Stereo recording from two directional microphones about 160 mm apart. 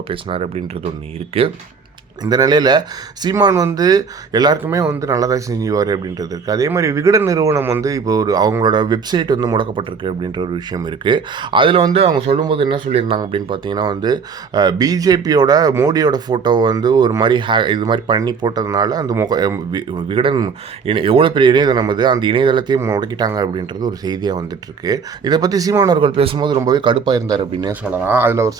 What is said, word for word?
பேசினார் அப்படின்றது ஒன்று இருக்குது. இந்த நிலையில் சீமான் வந்து எல்லாருக்குமே வந்து நல்லதாக செஞ்சுவார் அப்படின்றது இருக்குது. அதே மாதிரி விகடன் நிறுவனம் வந்து இப்போ ஒரு அவங்களோட வெப்சைட் வந்து முடக்கப்பட்டிருக்கு அப்படின்ற ஒரு விஷயம் இருக்குது. அதில் வந்து அவங்க சொல்லும்போது என்ன சொல்லியிருந்தாங்க அப்படின்னு பார்த்தீங்கன்னா வந்து பிஜேபியோட மோடியோட ஃபோட்டோ வந்து ஒரு மாதிரி ஹே இது மாதிரி பண்ணி போட்டதுனால அந்த முக விகடன் எவ்வளோ பெரிய இணையதளம் அது அந்த இணையதளத்தையும் முடக்கிட்டாங்க அப்படின்றது ஒரு செய்தியாக வந்துட்டுருக்கு. இதை பற்றி சீமான் அவர்கள் பேசும்போது ரொம்பவே கடுப்பாக இருந்தார் அப்படின்னே சொல்லலாம். அதில் ஒரு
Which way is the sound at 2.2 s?
25° right (ahead or behind).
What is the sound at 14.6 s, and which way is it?
Speech, 25° right (ahead or behind).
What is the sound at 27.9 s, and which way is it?
Speech, 15° right (ahead or behind).